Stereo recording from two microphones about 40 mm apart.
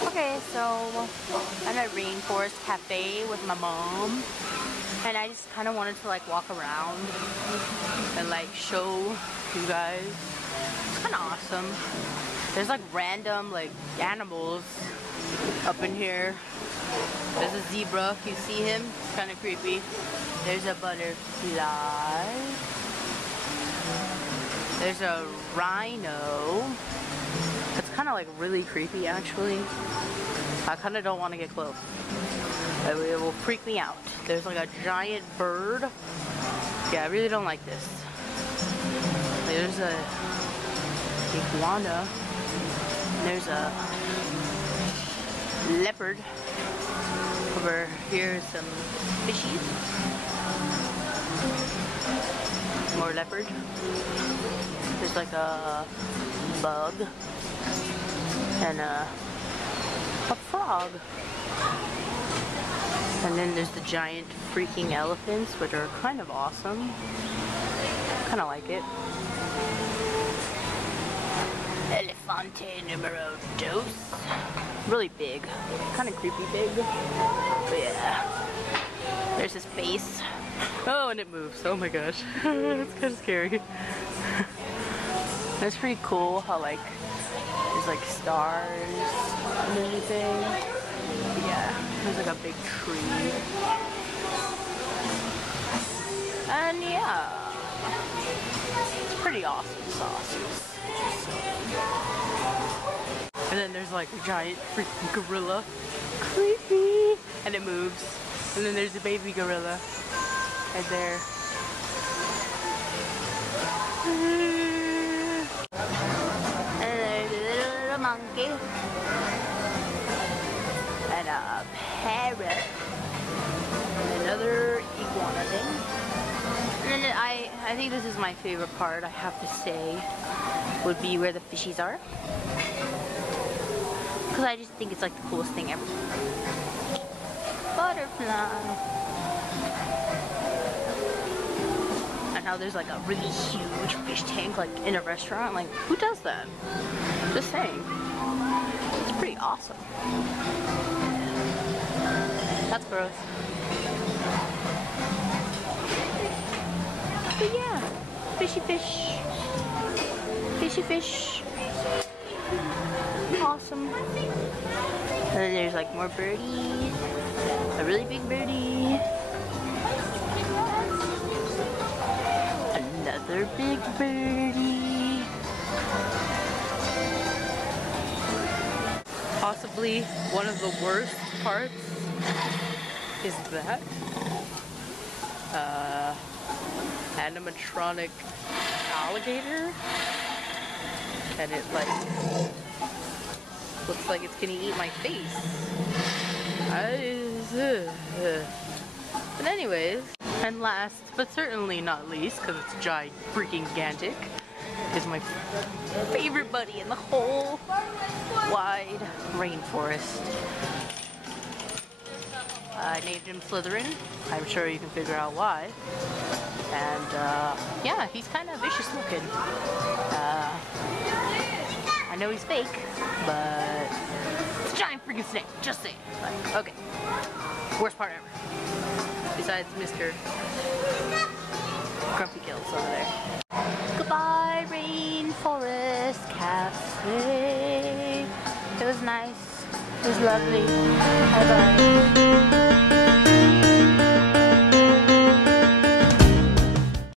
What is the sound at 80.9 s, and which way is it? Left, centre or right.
Speech, left.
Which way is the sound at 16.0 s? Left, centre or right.
Left.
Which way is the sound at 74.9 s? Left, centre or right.
Left.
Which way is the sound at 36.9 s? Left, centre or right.
Centre.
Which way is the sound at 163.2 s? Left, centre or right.
Left.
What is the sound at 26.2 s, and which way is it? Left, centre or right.
Speech, centre.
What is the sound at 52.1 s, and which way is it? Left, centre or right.
Music, centre.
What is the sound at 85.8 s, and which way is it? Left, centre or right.
Speech, centre.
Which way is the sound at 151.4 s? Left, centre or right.
Centre.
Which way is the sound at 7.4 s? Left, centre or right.
Left.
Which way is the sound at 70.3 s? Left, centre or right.
Right.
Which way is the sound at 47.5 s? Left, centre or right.
Right.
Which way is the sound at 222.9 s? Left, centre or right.
Right.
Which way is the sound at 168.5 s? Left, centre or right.
Right.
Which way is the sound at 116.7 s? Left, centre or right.
Centre.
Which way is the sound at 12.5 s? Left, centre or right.
Centre.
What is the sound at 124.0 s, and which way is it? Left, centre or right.
Boat, centre.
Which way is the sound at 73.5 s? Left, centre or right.
Centre.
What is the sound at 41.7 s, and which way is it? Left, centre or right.
Speech, right.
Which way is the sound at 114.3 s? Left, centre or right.
Right.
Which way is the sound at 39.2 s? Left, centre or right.
Centre.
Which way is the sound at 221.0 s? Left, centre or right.
Right.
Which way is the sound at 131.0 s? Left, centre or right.
Left.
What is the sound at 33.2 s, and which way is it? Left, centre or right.
Speech, left.